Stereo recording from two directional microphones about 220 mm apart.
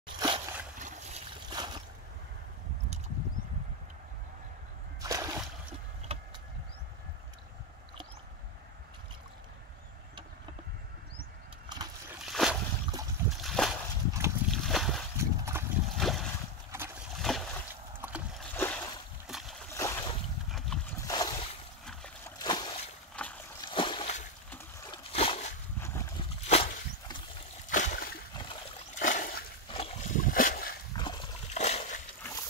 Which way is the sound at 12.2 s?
Centre (ahead or behind).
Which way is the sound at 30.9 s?
20° left (ahead or behind).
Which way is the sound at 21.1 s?
20° left (ahead or behind).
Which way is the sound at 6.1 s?
25° right (ahead or behind).